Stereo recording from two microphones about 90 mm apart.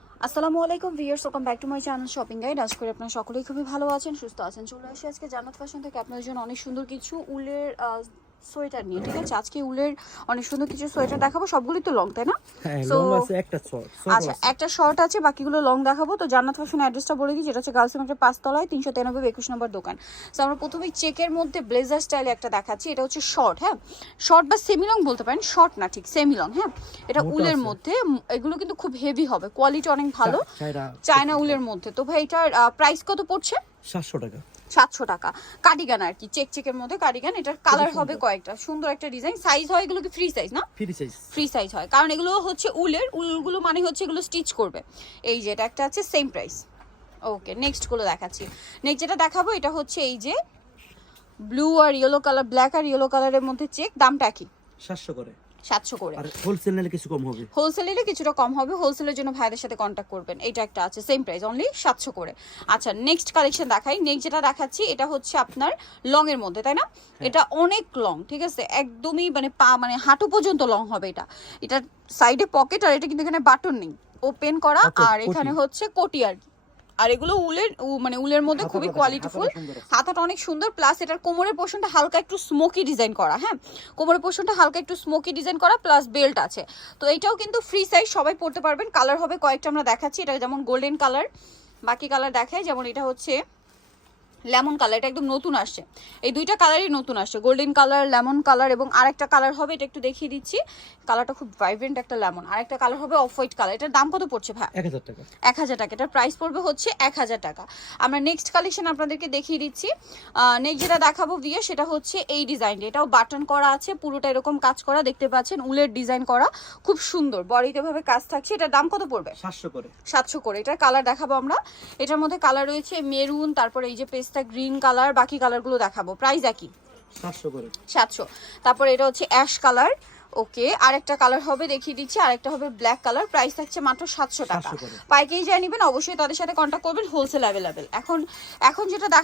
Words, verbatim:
আসসালামু আলাইকুম viewers, welcome back to my channel shopping guide. আজ করে আপনারা সকলেই খুবই ভালো আছেন, সুস্থ আছেন। চলে আসি আজকে জান্নাত ফ্যাশন থেকে আপনাদের জন্য অনেক সুন্দর কিছু উলের সোয়েটার নিয়ে। ঠিক আছে, আজকে উলের অনেক সুন্দর কিছু সোয়েটার দেখাবো। সবগুলোই তো লং, তাই না? সো আচ্ছা, একটা শর্ট আছে, বাকিগুলো লং দেখাবো। তো জান্নাত ফ্যাশন অ্যাড্রেসটা বলে দিই, যেটা হচ্ছে গার্লস মার্কেট পাঁচতলায় তিনশো তিরানব্বই একুশ নম্বর দোকান। সো আমরা প্রথমেই চেকের মধ্যে ব্লেজার স্টাইলে একটা দেখাচ্ছি। এটা হচ্ছে শর্ট, হ্যাঁ শর্ট বা সেমি লং বলতে পারেন, শর্ট না ঠিক সেমি লং। হ্যাঁ, এটা উলের মধ্যে, এগুলো কিন্তু খুব হেভি হবে, কোয়ালিটি অনেক ভালো, চায়না উলের মধ্যে। তো ভাই এটার প্রাইস কত পড়ছে? সাতশো টাকা। সাতশো টাকা কার্ডিগান আর কি, চেক চেকের মধ্যে কার্ডিগান। এটার কালার হবে কয়েকটা, সুন্দর একটা ডিজাইন। সাইজ হয় এগুলো কি ফ্রি সাইজ না? ফ্রি সাইজ, ফ্রি সাইজ হয়, কারণ এগুলো হচ্ছে উলের, উলগুলো মানে হচ্ছে এগুলো স্টিচ করবে। এই যে এটা একটা আছে, সেম প্রাইস। ওকে, নেক্সট গুলো দেখাচ্ছি। নেক্সট যেটা দেখাবো এটা হচ্ছে এই যে ব্লু আর ইয়েলো কালার, ব্ল্যাক আর ইয়েলো কালারের মধ্যে চেক। দামটা কি? সাতশো করে। সাতশো করে। আর হোলসেল নিলে কিছু কম হবে, হোলসেল নিলে কিছুটা কম হবে। হোলসেলের জন্য ভাইদের সাথে কন্টাক্ট করবেন। এটা একটা আছে, সেম প্রাইস, অনলি সাতশো করে। আচ্ছা, নেক্সট কালেকশন দেখাই। নেক্সট যেটা দেখাচ্ছি এটা হচ্ছে আপনার লং এর মধ্যে, তাই না? এটা অনেক লং, ঠিক আছে, একদমই মানে পা মানে হাঁটু পর্যন্ত লং হবে এটা। এটা সাইডে পকেট, আর এটা কিন্তু এখানে বাটন নেই, ওপেন করা, আর এখানে হচ্ছে কোটি আর কি। আর এগুলো উলের মানে উলের মধ্যে খুবই কোয়ালিটিফুল, হাতাটা অনেক সুন্দর। প্লাস এটার কোমরের পোর্শনটা হালকা একটু স্মোকি ডিজাইন করা। হ্যাঁ, কোমরের পোর্শনটা হালকা একটু স্মোকি ডিজাইন করা, প্লাস বেল্ট আছে। তো এইটাও কিন্তু ফ্রি সাইজ, সবাই পড়তে পারবেন। কালার হবে কয়েকটা, আমরা দেখাচ্ছি। এটা যেমন গোল্ডেন কালার, বাকি কালার দেখায়। যেমন এটা হচ্ছে লেমন কালার, এটা একদম নতুন আসছে, এই দুইটা কালারই নতুন আসছে, গোল্ডেন কালার, লেমন কালার। এবং আরেকটা কালার হবে, এটা একটু দেখিয়ে দিচ্ছি, কালারটা খুব ভাইব্রেন্ট একটা লেমন। আরেকটা কালার হবে অফ হোয়াইট কালার। এটার দাম কত পড়ছে ভাই? এক হাজার টাকা। এক হাজার টাকা, এটার প্রাইস পড়বে হচ্ছে এক হাজার টাকা। আমরা নেক্সট কালেকশন আপনাদেরকে দেখিয়ে দিচ্ছি। নেক্সট যেটা দেখাবো ভিয়া, সেটা হচ্ছে এই ডিজাইনটা। এটাও বাটন করা আছে, পুরোটা এরকম কাজ করা, দেখতে পাচ্ছেন, উলের ডিজাইন করা, খুব সুন্দর, বডিতে ভাবে কাজ থাকছে। এটার দাম কত পড়বে? সাতশো করে। সাতশো করে। এটার কালার দেখাবো আমরা। এটার মধ্যে কালার রয়েছে মেরুন, তারপরে এই যে পেস্তা গ্রিন কালার, বাকি কালারগুলো দেখাবো। প্রাইস একই, সাতশো করে। সাতশো। তারপর এটা হচ্ছে অ্যাশ কালার। ওকে, আরেকটা কালার হবে, দেখিয়ে দিচ্ছি, আরেকটা হবে ব্ল্যাক কালার। প্রাইস থাকছে মাত্র সাতশো টাকা। পাইকারি যাই নেবেন অবশ্যই তাদের সাথে কন্ট্যাক্ট করবেন, হোলসেল অ্যাভেলেবেল। এখন এখন যেটা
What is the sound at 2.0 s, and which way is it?
Speech, 50° left (ahead or behind).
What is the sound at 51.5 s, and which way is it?
A woman's voice, 60° left (ahead or behind).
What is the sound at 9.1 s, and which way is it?
A woman's voice, 45° left (ahead or behind).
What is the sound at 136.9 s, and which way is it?
Speech, 90° left.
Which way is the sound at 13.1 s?
10° left (ahead or behind).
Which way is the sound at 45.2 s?
40° left (ahead or behind).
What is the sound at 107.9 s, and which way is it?
A woman's voice, 45° left (ahead or behind).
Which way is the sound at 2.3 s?
35° left (ahead or behind).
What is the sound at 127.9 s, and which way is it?
A woman's voice, 55° left (ahead or behind).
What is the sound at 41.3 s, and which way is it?
A woman's voice, 50° left (ahead or behind).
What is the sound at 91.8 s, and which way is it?
A woman's voice, 45° left (ahead or behind).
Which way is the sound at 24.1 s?
65° left (ahead or behind).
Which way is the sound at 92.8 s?
45° left (ahead or behind).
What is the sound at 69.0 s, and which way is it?
A woman's voice, 90° left.